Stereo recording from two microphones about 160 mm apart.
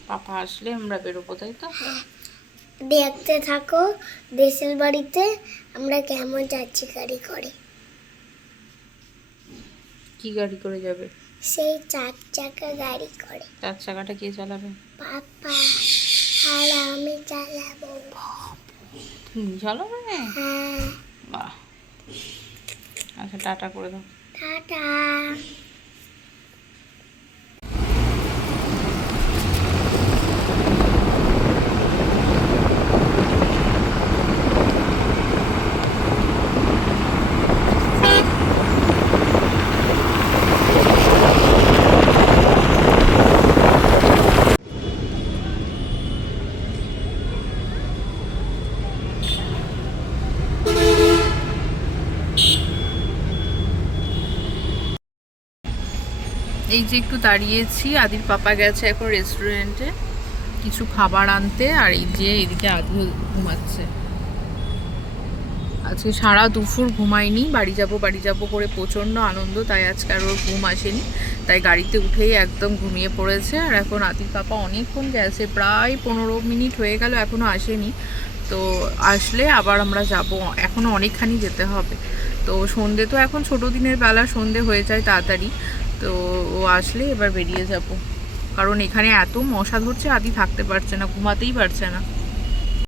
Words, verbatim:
পাপা আসলে আমরা বেরোবো, তাই তো? দেখতে থাকো দেশের বাড়িতে আমরা কেমন যাচ্ছি গাড়ি করে। কি গাড়ি করে যাবে? সেই চার চাকা গাড়ি করে। চার চাকাটা কে চালাবে? পাপা আর আমি চালাবো। তুমি চালাবে? হ্যাঁ। বাহ, আচ্ছা টাটা করে দাও। টাটা। এই যে একটু দাঁড়িয়েছি, আদির পাপা গেছে এখন রেস্টুরেন্টে কিছু খাবার আনতে, আর এই যে এদিকে আদিও ঘুমাচ্ছে। আজকে সারা দুপুর ঘুমায়নি, বাড়ি যাব বাড়ি যাব করে প্রচণ্ড আনন্দ, তাই আজকে আর ওর ঘুম আসেনি, তাই গাড়িতে উঠেই একদম ঘুমিয়ে পড়েছে। আর এখন আদির পাপা অনেকক্ষণ গেছে, প্রায় পনেরো মিনিট হয়ে গেল, এখনও আসেনি। তো আসলে আবার আমরা যাব, এখনও অনেকখানি যেতে হবে। তো সন্ধে তো এখন ছোটো দিনের বেলা সন্ধে হয়ে যায় তাড়াতাড়ি, তো ও আসলে এবার বেরিয়ে যাব, কারণ এখানে এত মশা ধরছে আদি থাকতে পারছে না, ঘুমাতেই পারছে না।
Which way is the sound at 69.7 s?
15° left (ahead or behind).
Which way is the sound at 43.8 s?
Centre (ahead or behind).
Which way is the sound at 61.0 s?
10° left (ahead or behind).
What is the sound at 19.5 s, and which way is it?
Speech, centre (ahead or behind).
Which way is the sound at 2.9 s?
20° left (ahead or behind).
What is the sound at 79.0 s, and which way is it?
Speech, 10° left (ahead or behind).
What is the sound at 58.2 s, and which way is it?
Speech, centre (ahead or behind).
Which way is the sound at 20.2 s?
15° left (ahead or behind).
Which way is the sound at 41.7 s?
Centre (ahead or behind).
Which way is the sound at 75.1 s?
25° left (ahead or behind).